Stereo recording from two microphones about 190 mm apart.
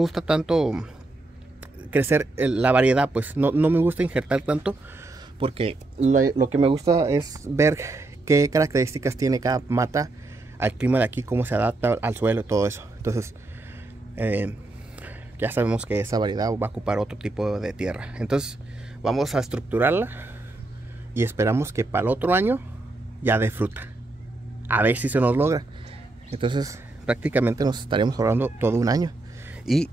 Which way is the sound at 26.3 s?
25° right (ahead or behind).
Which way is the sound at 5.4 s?
30° right (ahead or behind).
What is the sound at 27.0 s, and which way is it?
Speech, 5° right (ahead or behind).